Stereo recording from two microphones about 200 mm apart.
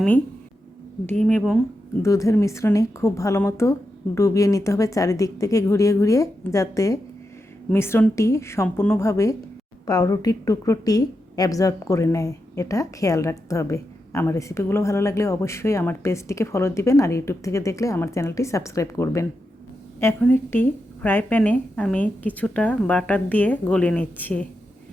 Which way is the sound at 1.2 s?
5° left (ahead or behind).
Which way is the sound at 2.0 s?
15° left (ahead or behind).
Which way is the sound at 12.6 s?
15° left (ahead or behind).